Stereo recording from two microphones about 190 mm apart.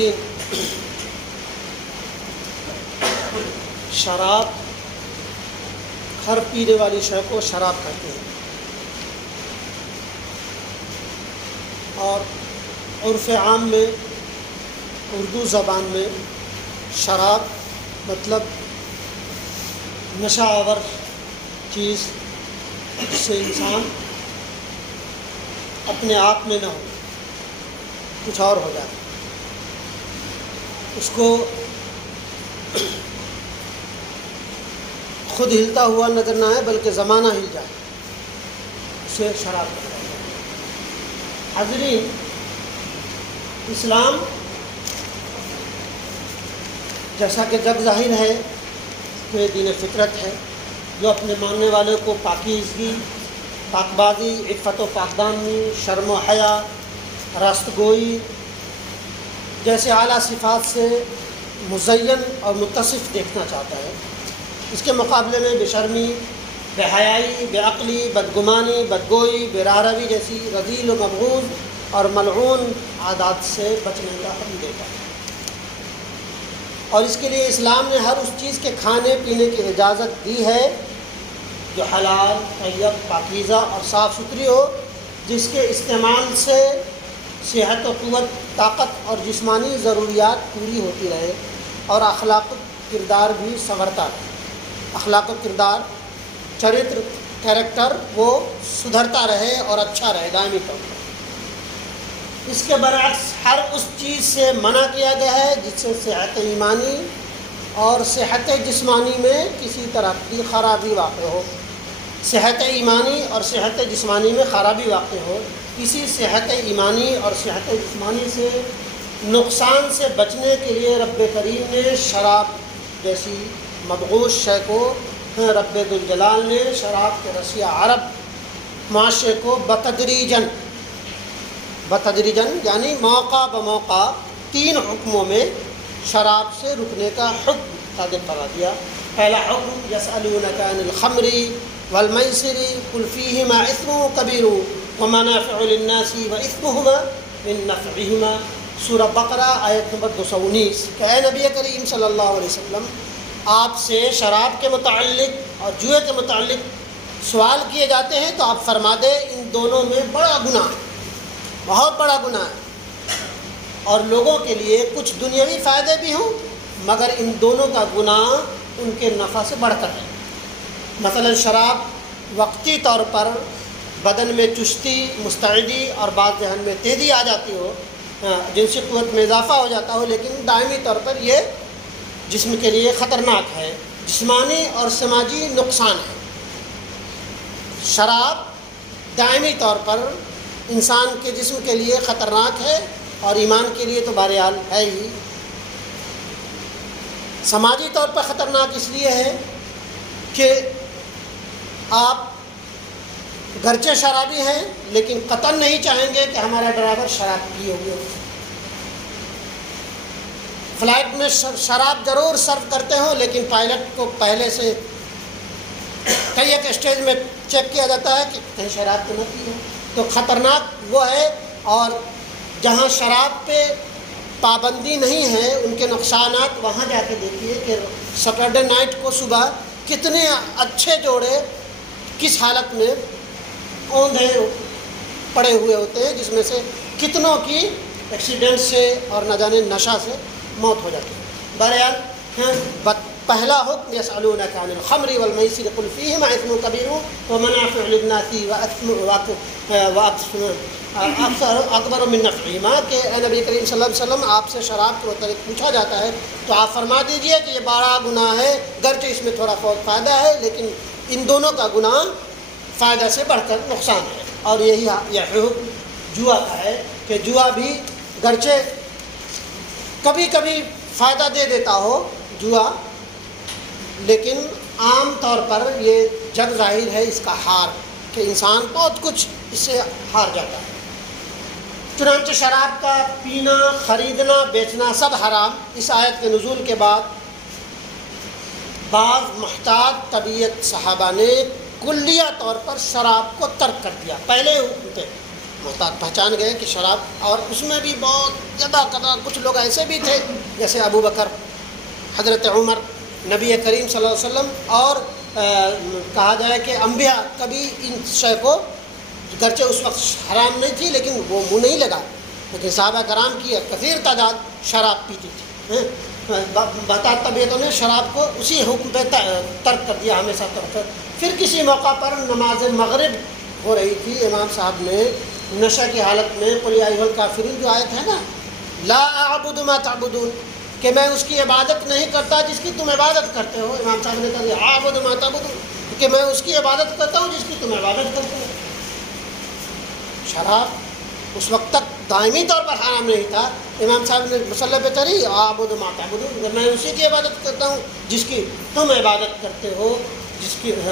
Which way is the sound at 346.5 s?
35° left (ahead or behind).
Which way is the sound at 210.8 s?
30° left (ahead or behind).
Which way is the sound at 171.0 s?
35° left (ahead or behind).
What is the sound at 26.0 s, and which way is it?
Speech, 35° left (ahead or behind).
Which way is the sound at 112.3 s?
30° left (ahead or behind).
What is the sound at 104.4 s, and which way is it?
Speech, 35° left (ahead or behind).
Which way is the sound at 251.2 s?
30° left (ahead or behind).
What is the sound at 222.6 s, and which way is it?
A woman's voice, 30° left (ahead or behind).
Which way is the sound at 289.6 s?
35° left (ahead or behind).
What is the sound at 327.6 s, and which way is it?
A child's voice, 35° left (ahead or behind).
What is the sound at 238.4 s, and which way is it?
A man's voice, 30° left (ahead or behind).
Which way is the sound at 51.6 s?
30° left (ahead or behind).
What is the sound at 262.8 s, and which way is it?
Speech, 35° left (ahead or behind).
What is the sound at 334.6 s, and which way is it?
A woman's voice, 35° left (ahead or behind).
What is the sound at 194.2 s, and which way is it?
A woman's voice, 20° left (ahead or behind).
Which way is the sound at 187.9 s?
25° left (ahead or behind).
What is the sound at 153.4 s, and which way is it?
A woman's voice, 30° left (ahead or behind).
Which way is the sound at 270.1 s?
30° left (ahead or behind).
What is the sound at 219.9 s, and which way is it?
A woman's voice, 35° left (ahead or behind).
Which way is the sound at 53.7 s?
30° left (ahead or behind).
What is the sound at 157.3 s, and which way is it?
A woman's voice, 30° left (ahead or behind).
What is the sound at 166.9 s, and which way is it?
A man's voice, 30° left (ahead or behind).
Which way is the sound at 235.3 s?
25° left (ahead or behind).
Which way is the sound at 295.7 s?
25° left (ahead or behind).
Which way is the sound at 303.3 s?
35° left (ahead or behind).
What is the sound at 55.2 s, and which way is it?
A man's voice, 25° left (ahead or behind).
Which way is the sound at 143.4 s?
30° left (ahead or behind).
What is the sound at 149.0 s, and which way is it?
A woman's voice, 30° left (ahead or behind).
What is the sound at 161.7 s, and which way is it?
A woman's voice, 25° left (ahead or behind).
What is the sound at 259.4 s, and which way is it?
Speech, 35° left (ahead or behind).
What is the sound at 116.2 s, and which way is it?
Speech, 30° left (ahead or behind).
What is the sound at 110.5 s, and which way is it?
Speech, 15° left (ahead or behind).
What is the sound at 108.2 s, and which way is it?
Speech, 25° left (ahead or behind).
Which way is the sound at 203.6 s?
15° left (ahead or behind).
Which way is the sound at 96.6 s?
35° left (ahead or behind).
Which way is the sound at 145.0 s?
30° left (ahead or behind).